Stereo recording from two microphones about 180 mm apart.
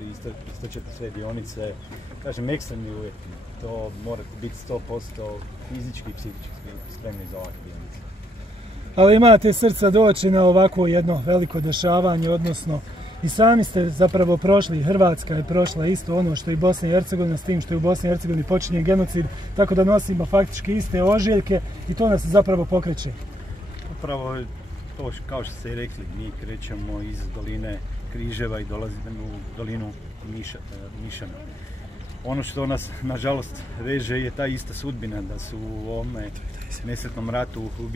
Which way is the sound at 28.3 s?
15° left (ahead or behind).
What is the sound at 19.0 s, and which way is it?
Speech, 20° right (ahead or behind).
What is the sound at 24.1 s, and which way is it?
Speech, 15° left (ahead or behind).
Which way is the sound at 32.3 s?
15° left (ahead or behind).